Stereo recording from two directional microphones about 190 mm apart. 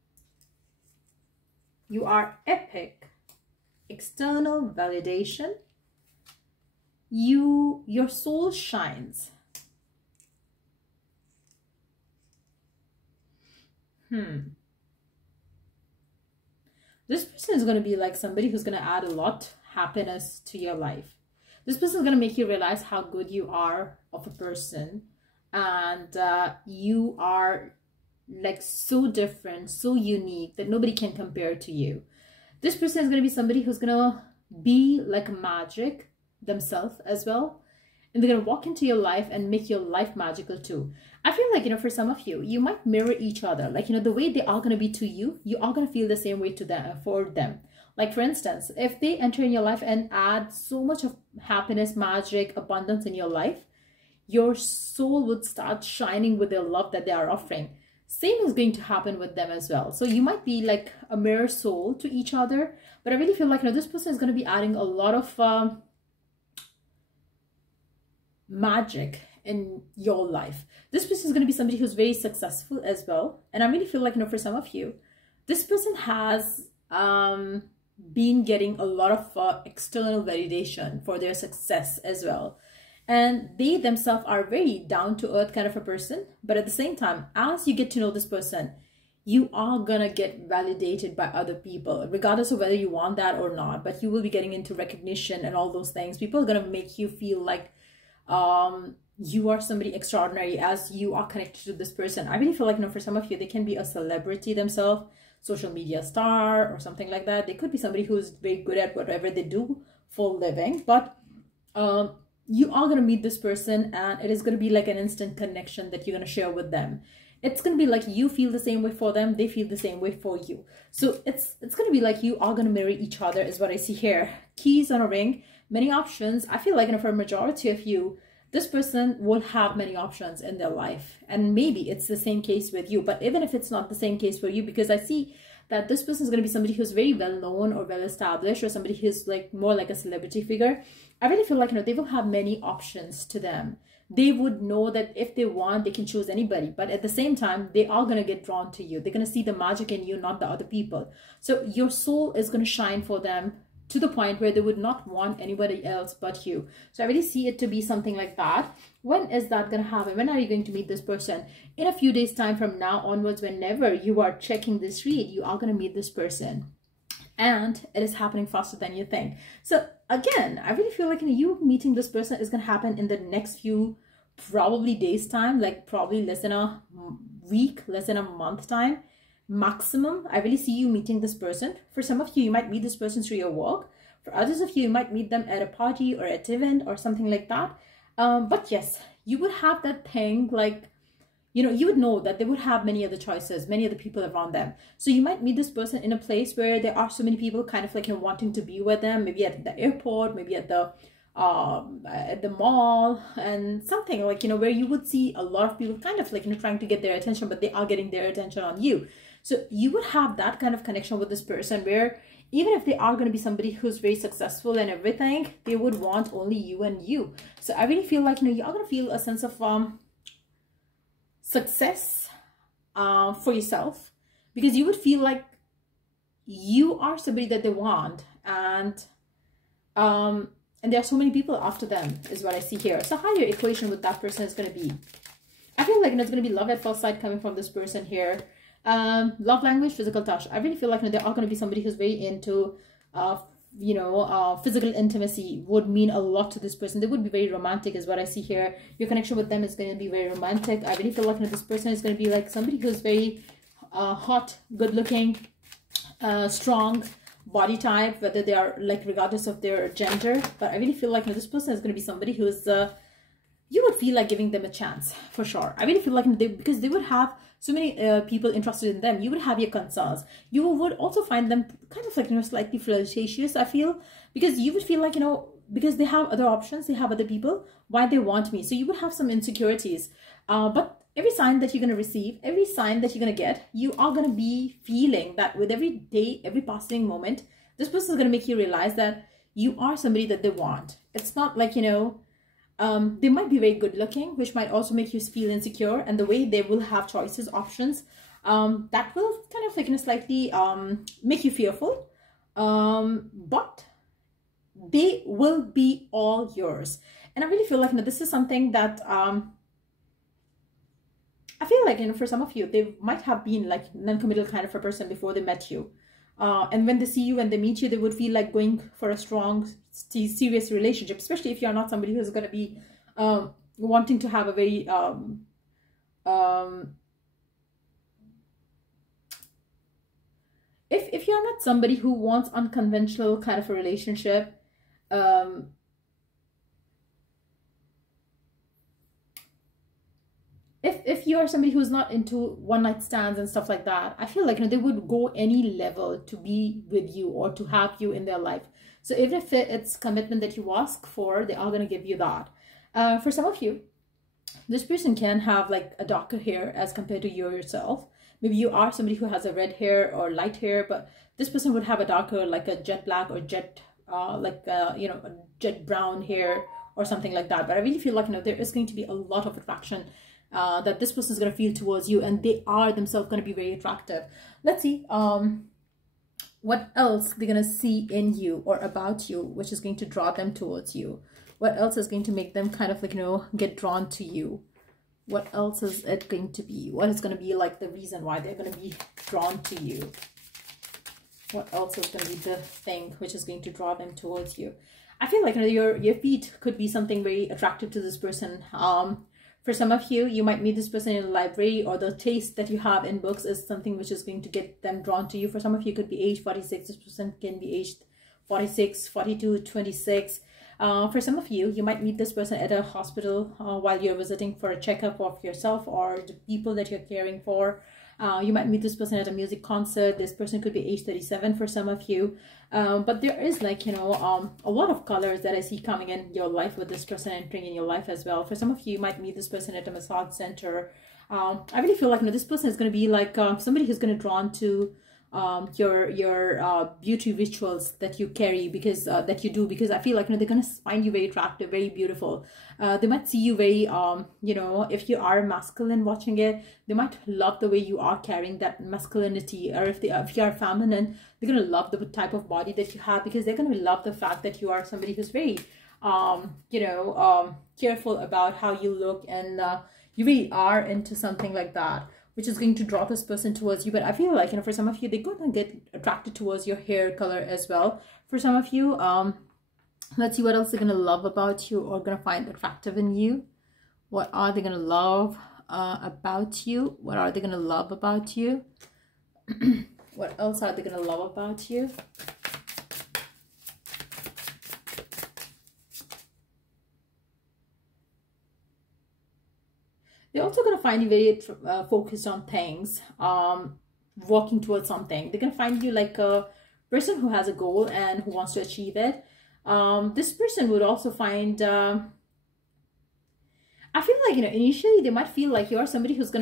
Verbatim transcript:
You are epic. External validation. You, your soul shines. Hmm. This person is going to be like somebody who's going to add a lot of happiness to your life. This person is going to make you realize how good you are of a person. And uh, you are like so different, so unique that nobody can compare to you. This person is going to be somebody who's going to be like magic themselves as well. And they're going to walk into your life and make your life magical too. I feel like, you know, for some of you, you might mirror each other. Like, you know, the way they are going to be to you, you are going to feel the same way to them, for them. Like, for instance, if they enter in your life and add so much of happiness, magic, abundance in your life, your soul would start shining with their love that they are offering. Same is going to happen with them as well. So you might be like a mirror soul to each other. But I really feel like, you know, this person is going to be adding a lot of um, magic in your life. This person is going to be somebody who's very successful as well. And I really feel like, you know, for some of you, this person has um, been getting a lot of uh, external validation for their success as well. And they themselves are very down to earth kind of a person. But at the same time, as you get to know this person, you are going to get validated by other people, regardless of whether you want that or not. But you will be getting into recognition and all those things. People are going to make you feel like um, you are somebody extraordinary as you are connected to this person. I really feel like, you know, for some of you, they can be a celebrity themselves, social media star or something like that. They could be somebody who's very good at whatever they do for a living. But um, you are going to meet this person and it is going to be like an instant connection that you're going to share with them. It's going to be like you feel the same way for them, they feel the same way for you. So it's it's going to be like you are going to marry each other is what I see here. Keys on a ring, many options. I feel like, you know, for a majority of you, this person will have many options in their life. And maybe it's the same case with you. But even if it's not the same case for you, because I see that this person is going to be somebody who's very well known or well established, or somebody who's like more like a celebrity figure. I really feel like, you know, they will have many options to them. They would know that if they want, they can choose anybody. But at the same time, they are going to get drawn to you. They're going to see the magic in you, not the other people. So your soul is going to shine for them to the point where they would not want anybody else but you. So I really see it to be something like that. When is that going to happen? When are you going to meet this person? In a few days time from now onwards, whenever you are checking this read, you are going to meet this person. And it is happening faster than you think. So again, I really feel like, you know, you meeting this person is going to happen in the next few probably days time, like probably less than a week, less than a month time. Maximum, I really see you meeting this person. For some of you, you might meet this person through your work. For others of you, you might meet them at a party or at an event or something like that. Um, but yes, you would have that thing like, you know, you would know that they would have many other choices, many other people around them. So you might meet this person in a place where there are so many people kind of like, you know, wanting to be with them, maybe at the airport, maybe at the um at the mall, and something like, you know, where you would see a lot of people kind of like, you know, trying to get their attention, but they are getting their attention on you. So you would have that kind of connection with this person where even if they are going to be somebody who's very successful and everything, they would want only you and you. So I really feel like, you know, you're going to feel a sense of um success uh, for yourself, because you would feel like you are somebody that they want, and um and there are so many people after them is what I see here. So how your equation with that person is going to be, I feel like, you know, it's going to be love at first sight coming from this person here. Um, love language, physical touch. I really feel like, you know, there are going to be somebody who's very into, uh, you know, uh, physical intimacy would mean a lot to this person. They would be very romantic is what I see here. Your connection with them is going to be very romantic. I really feel like, you know, this person is going to be like somebody who's very uh, hot, good looking, uh, strong body type, whether they are like regardless of their gender. But I really feel like, you know, this person is going to be somebody who's uh, you would feel like giving them a chance for sure. I really feel like they, because they would have so many uh, people interested in them, you would have your concerns. You would also find them kind of like, you know, slightly flirtatious, I feel, because you would feel like, you know, because they have other options, they have other people, why they want me. So you would have some insecurities. Uh, but every sign that you're going to receive, every sign that you're going to get, you are going to be feeling that with every day, every passing moment, this person is going to make you realize that you are somebody that they want. It's not like, you know, um, they might be very good looking, which might also make you feel insecure. And the way they will have choices, options, um, that will kind of like, you know, slightly um, make you fearful. Um, but they will be all yours. And I really feel like, you know, this is something that um, I feel like, you know, for some of you, they might have been like non-committal kind of a person before they met you. Uh, and when they see you and they meet you, they would feel like going for a strong, serious relationship, especially if you're not somebody who's going to be um, wanting to have a very, um, um, if, if you're not somebody who wants unconventional kind of a relationship, um, If, if you are somebody who's not into one night stands and stuff like that, I feel like, you know, they would go any level to be with you or to have you in their life. So even if it's commitment that you ask for, they are going to give you that. Uh, for some of you, this person can have like a darker hair as compared to you yourself. Maybe you are somebody who has a red hair or light hair, but this person would have a darker, like a jet black or jet, uh, like, uh, you know, a jet brown hair or something like that. But I really feel like, you know, there is going to be a lot of attraction Uh, that this person is going to feel towards you, and they are themselves going to be very attractive. Let's see um, what else they're going to see in you or about you, which is going to draw them towards you. What else is going to make them kind of like, you know, get drawn to you? What else is it going to be? What is going to be like the reason why they're going to be drawn to you? What else is going to be the thing which is going to draw them towards you? I feel like, you know, your, your feet could be something very attractive to this person. Um, For some of you, you might meet this person in a library, or the taste that you have in books is something which is going to get them drawn to you. For some of you, it could be age forty-six. This person can be aged forty-six, forty-two, twenty-six. Uh, for some of you, you might meet this person at a hospital uh, while you're visiting for a checkup of yourself or the people that you're caring for. Uh, you might meet this person at a music concert. This person could be age thirty-seven for some of you. Um, but there is like, you know, um, a lot of colors that I see coming in your life with this person entering in your life as well. For some of you, you might meet this person at a massage center. Um, I really feel like, you know, this person is going to be like um, somebody who's going to drawn to um, your your uh, beauty rituals that you carry, because uh, that you do, because I feel like, you know, they're going to find you very attractive, very beautiful. Uh, they might see you very, um, you know, if you are masculine watching it, they might love the way you are carrying that masculinity. Or if they, if you are feminine, they're going to love the type of body that you have, because they're going to love the fact that you are somebody who's very, um, you know, um, careful about how you look, and uh, you really are into something like that, which is going to draw this person towards you. But I feel like, you know, for some of you, they're going to get attracted towards your hair color as well. For some of you, um, let's see what else they're going to love about you or going to find attractive in you. What are they going to love uh, about you? What are they going to love about you? What else are they going to love about you? They're also going to find you very uh, focused on things, um, working towards something. They're going to find you like a person who has a goal and who wants to achieve it. Um, this person would also find, uh, I feel like, you know, initially they might feel like you are somebody who's going to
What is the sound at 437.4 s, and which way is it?
Speech, 35° left (ahead or behind).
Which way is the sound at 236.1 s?
35° left (ahead or behind).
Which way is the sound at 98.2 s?
35° left (ahead or behind).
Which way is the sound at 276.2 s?
35° left (ahead or behind).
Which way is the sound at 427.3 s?
35° left (ahead or behind).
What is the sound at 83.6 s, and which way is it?
A woman's voice, 35° left (ahead or behind).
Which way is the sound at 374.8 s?
5° left (ahead or behind).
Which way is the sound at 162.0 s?
40° left (ahead or behind).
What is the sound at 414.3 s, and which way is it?
A woman's voice, 35° left (ahead or behind).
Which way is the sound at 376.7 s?
20° left (ahead or behind).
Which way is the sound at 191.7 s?
35° left (ahead or behind).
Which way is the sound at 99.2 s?
35° left (ahead or behind).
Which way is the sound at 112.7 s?
35° left (ahead or behind).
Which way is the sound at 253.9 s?
35° left (ahead or behind).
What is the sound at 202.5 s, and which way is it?
A woman's voice, 40° left (ahead or behind).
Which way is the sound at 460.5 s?
20° left (ahead or behind).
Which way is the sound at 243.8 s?
35° left (ahead or behind).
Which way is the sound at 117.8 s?
35° left (ahead or behind).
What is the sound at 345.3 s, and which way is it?
Speech, 35° left (ahead or behind).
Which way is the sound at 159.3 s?
35° left (ahead or behind).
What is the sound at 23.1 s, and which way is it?
Speech, 40° left (ahead or behind).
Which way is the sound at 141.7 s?
35° left (ahead or behind).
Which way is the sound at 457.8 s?
35° left (ahead or behind).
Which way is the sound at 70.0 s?
40° left (ahead or behind).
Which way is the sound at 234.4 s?
40° left (ahead or behind).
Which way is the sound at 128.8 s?
35° left (ahead or behind).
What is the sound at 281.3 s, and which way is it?
Speech, 35° left (ahead or behind).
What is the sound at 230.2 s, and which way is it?
Speech, 35° left (ahead or behind).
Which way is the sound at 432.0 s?
40° left (ahead or behind).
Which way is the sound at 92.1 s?
35° left (ahead or behind).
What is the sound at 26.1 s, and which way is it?
Speech, 35° left (ahead or behind).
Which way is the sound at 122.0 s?
35° left (ahead or behind).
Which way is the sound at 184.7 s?
35° left (ahead or behind).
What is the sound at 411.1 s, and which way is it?
A woman's voice, 35° left (ahead or behind).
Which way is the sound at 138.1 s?
35° left (ahead or behind).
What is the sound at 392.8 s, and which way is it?
A woman's voice, 30° left (ahead or behind).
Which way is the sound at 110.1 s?
25° left (ahead or behind).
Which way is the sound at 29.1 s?
40° left (ahead or behind).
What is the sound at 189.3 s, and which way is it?
A woman's voice, 35° left (ahead or behind).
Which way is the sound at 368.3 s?
35° left (ahead or behind).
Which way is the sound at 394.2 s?
45° left (ahead or behind).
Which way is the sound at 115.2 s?
35° left (ahead or behind).